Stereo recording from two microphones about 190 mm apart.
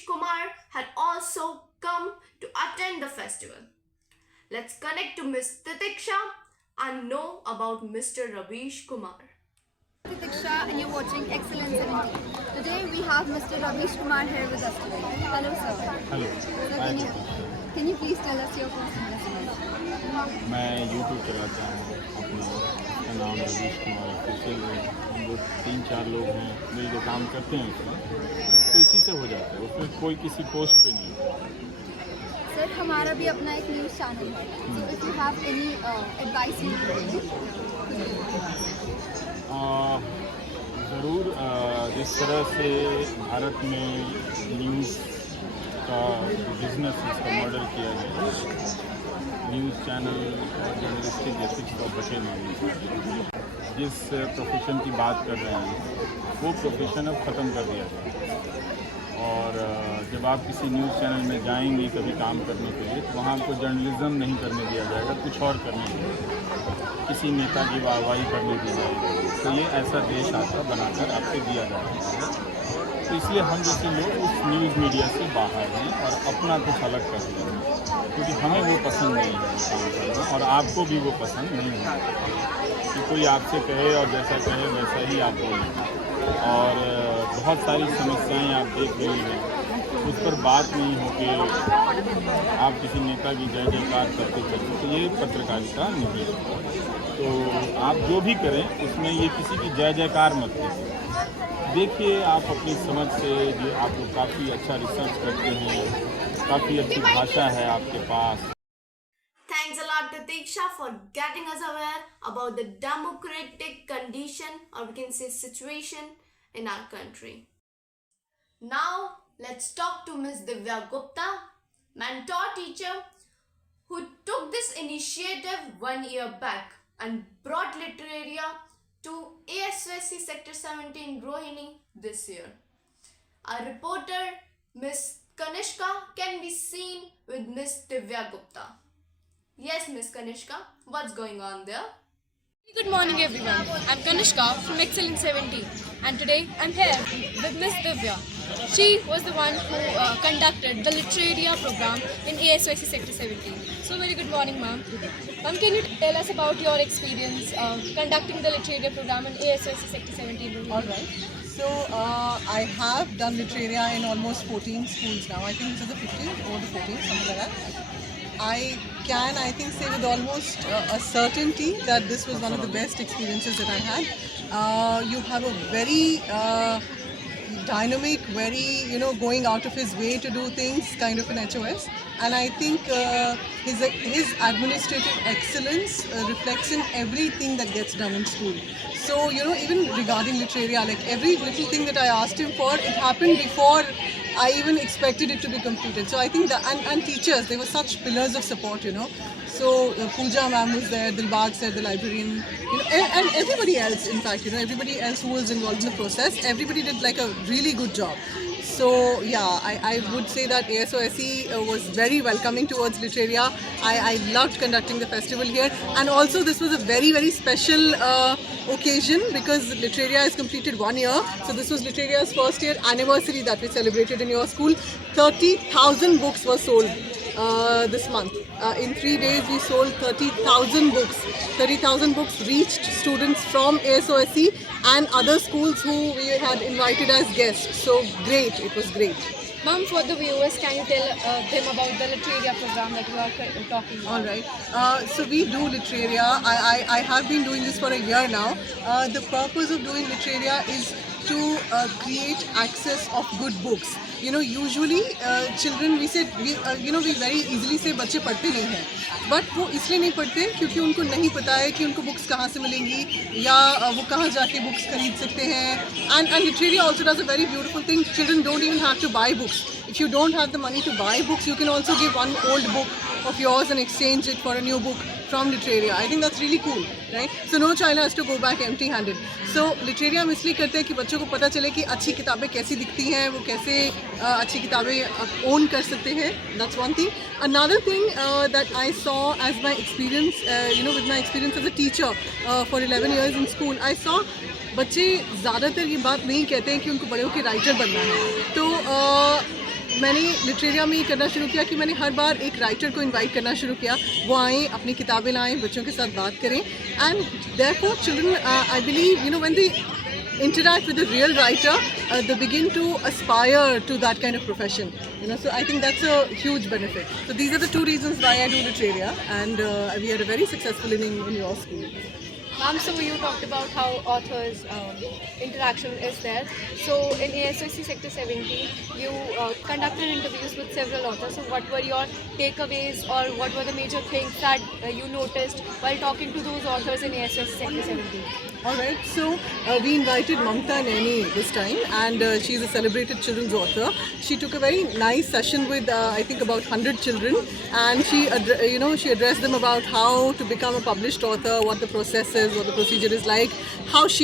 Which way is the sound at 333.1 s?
15° right (ahead or behind).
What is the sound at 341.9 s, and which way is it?
Speech, 5° left (ahead or behind).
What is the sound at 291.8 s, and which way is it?
A woman's voice, 5° left (ahead or behind).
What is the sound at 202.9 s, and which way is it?
Speech, centre (ahead or behind).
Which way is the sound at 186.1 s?
Centre (ahead or behind).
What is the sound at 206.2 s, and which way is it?
Speech, centre (ahead or behind).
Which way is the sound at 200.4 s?
Centre (ahead or behind).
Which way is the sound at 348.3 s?
5° left (ahead or behind).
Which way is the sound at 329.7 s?
15° right (ahead or behind).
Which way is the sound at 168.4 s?
Centre (ahead or behind).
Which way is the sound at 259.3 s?
Centre (ahead or behind).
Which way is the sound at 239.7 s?
25° right (ahead or behind).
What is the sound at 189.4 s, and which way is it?
Speech, centre (ahead or behind).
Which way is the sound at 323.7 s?
15° right (ahead or behind).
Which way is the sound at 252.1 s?
Centre (ahead or behind).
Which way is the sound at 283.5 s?
5° left (ahead or behind).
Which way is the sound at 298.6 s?
Centre (ahead or behind).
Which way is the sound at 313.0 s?
5° left (ahead or behind).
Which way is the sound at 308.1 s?
5° left (ahead or behind).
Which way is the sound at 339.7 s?
5° left (ahead or behind).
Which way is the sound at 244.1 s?
Centre (ahead or behind).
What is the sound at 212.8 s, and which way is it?
Speech, 5° left (ahead or behind).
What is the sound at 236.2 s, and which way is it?
A woman's voice, 5° left (ahead or behind).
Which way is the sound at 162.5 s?
5° right (ahead or behind).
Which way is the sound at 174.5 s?
Centre (ahead or behind).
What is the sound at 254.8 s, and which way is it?
A woman's voice, centre (ahead or behind).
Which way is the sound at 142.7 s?
20° right (ahead or behind).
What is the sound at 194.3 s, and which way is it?
Speech, 5° right (ahead or behind).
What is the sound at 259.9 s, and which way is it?
Speech, centre (ahead or behind).